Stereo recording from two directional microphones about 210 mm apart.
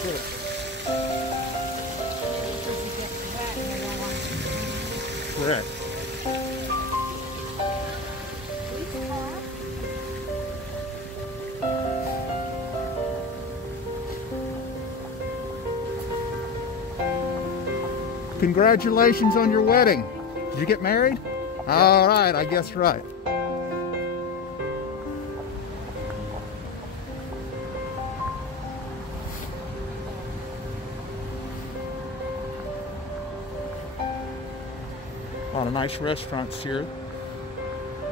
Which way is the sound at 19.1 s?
45° left (ahead or behind).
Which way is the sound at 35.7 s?
25° left (ahead or behind).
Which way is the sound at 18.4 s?
45° left (ahead or behind).